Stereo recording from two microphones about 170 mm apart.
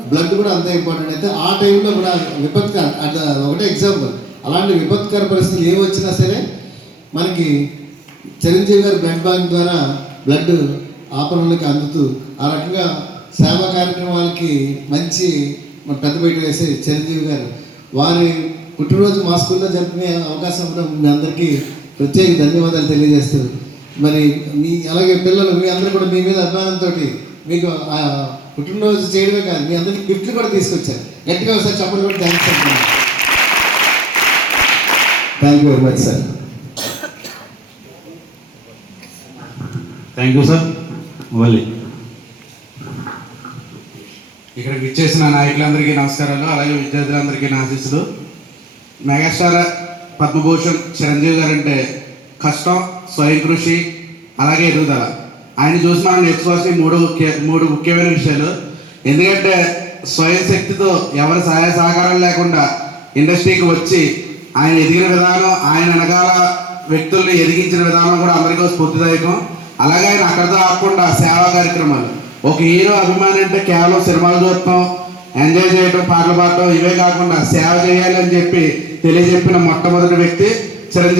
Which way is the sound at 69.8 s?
35° right (ahead or behind).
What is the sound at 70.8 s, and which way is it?
A man's voice, 45° right (ahead or behind).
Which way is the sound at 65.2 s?
45° right (ahead or behind).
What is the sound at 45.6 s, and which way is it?
A man's voice, 50° right (ahead or behind).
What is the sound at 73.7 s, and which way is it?
Speech, 35° right (ahead or behind).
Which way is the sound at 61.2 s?
45° right (ahead or behind).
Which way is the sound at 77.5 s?
35° right (ahead or behind).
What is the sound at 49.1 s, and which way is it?
A man's voice, 45° right (ahead or behind).